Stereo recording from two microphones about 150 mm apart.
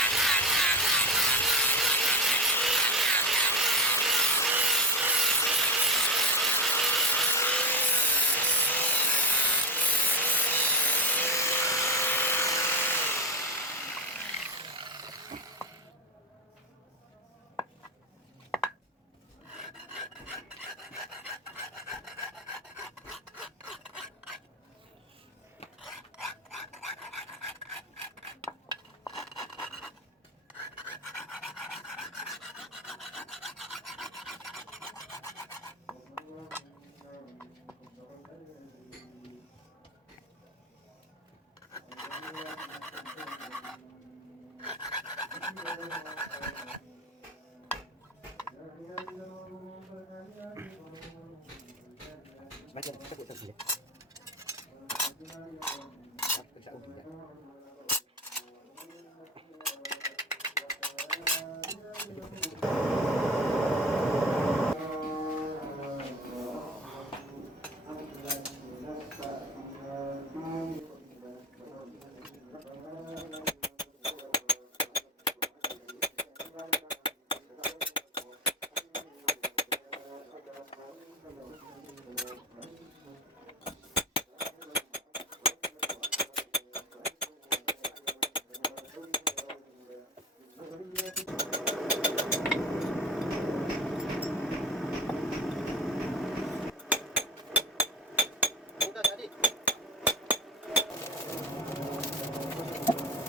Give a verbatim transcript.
Baca takut saja. Aku tak tahu juga.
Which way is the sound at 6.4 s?
Centre (ahead or behind).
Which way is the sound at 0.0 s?
Centre (ahead or behind).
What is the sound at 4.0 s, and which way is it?
Sawing, centre (ahead or behind).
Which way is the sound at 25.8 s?
Centre (ahead or behind).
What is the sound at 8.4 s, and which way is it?
Rub, 10° left (ahead or behind).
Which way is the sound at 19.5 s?
5° right (ahead or behind).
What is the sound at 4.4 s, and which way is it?
Wood, 5° right (ahead or behind).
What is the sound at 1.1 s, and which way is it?
Sawing, centre (ahead or behind).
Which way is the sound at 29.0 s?
Centre (ahead or behind).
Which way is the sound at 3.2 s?
Centre (ahead or behind).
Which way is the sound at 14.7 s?
30° right (ahead or behind).